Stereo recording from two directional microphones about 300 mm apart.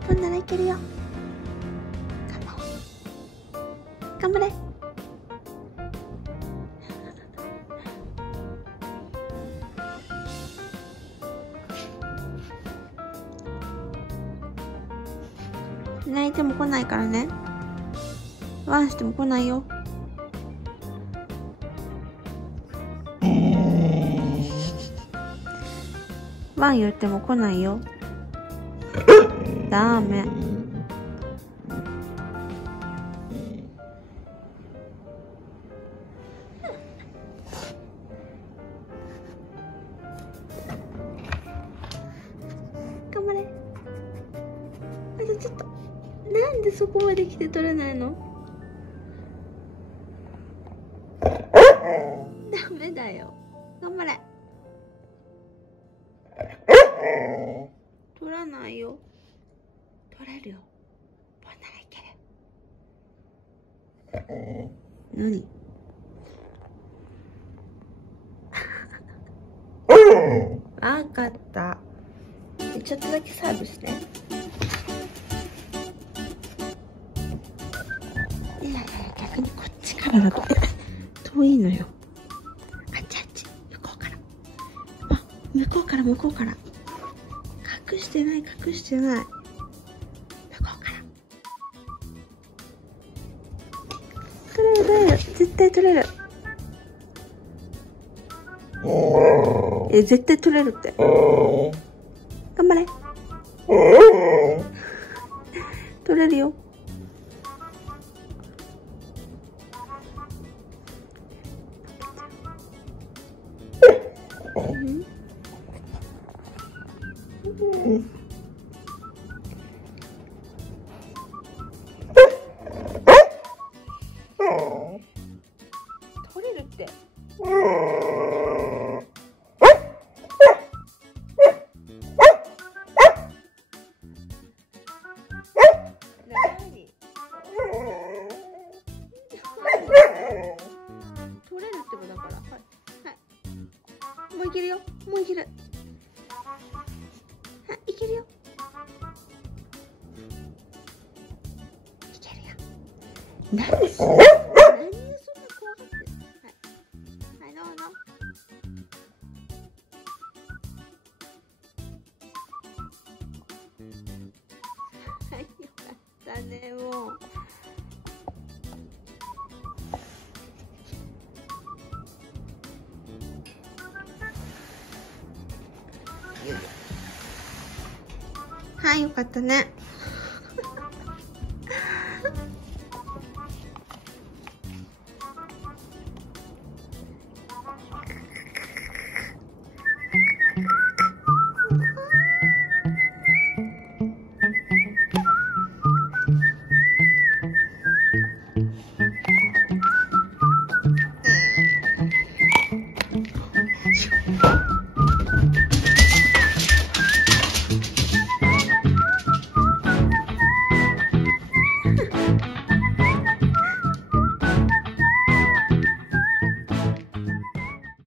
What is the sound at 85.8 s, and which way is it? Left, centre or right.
Speech, centre.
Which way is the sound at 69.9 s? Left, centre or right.
Centre.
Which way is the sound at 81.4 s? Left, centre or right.
Centre.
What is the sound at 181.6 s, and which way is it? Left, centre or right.
Music, centre.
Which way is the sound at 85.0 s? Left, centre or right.
Centre.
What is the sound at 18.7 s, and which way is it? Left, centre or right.
Speech, centre.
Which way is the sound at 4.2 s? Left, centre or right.
Centre.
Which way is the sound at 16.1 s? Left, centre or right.
Centre.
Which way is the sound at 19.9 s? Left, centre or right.
Centre.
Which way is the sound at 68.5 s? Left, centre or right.
Centre.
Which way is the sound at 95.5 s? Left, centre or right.
Centre.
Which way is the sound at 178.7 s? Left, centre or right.
Centre.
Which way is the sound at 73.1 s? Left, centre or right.
Centre.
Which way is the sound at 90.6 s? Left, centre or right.
Centre.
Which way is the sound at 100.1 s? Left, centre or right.
Centre.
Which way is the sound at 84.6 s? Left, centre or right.
Centre.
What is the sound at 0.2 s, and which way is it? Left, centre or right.
A child's voice, centre.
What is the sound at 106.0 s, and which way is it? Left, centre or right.
Speech, centre.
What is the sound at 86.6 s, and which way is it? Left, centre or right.
Music, centre.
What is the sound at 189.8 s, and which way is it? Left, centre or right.
Whistling, centre.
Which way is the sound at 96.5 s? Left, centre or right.
Centre.